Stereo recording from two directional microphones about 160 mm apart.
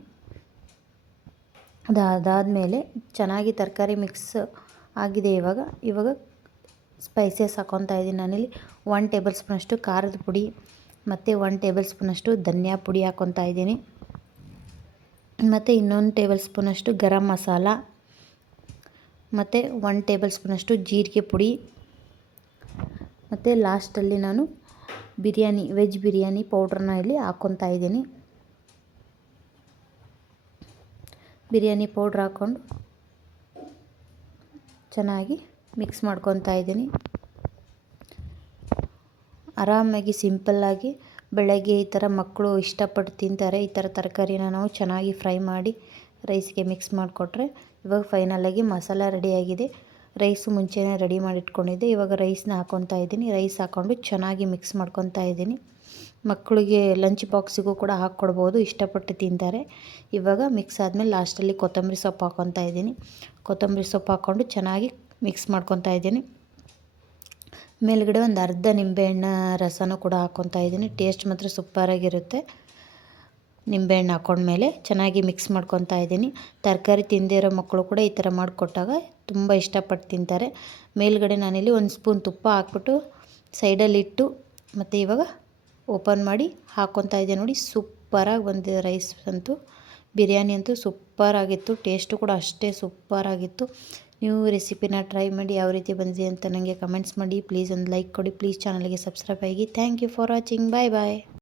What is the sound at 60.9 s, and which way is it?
A woman's voice, 25° right (ahead or behind).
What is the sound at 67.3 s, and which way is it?
A woman's voice, 20° right (ahead or behind).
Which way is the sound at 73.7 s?
30° right (ahead or behind).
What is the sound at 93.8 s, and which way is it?
Speech, 15° right (ahead or behind).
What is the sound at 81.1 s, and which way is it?
Speech, 25° right (ahead or behind).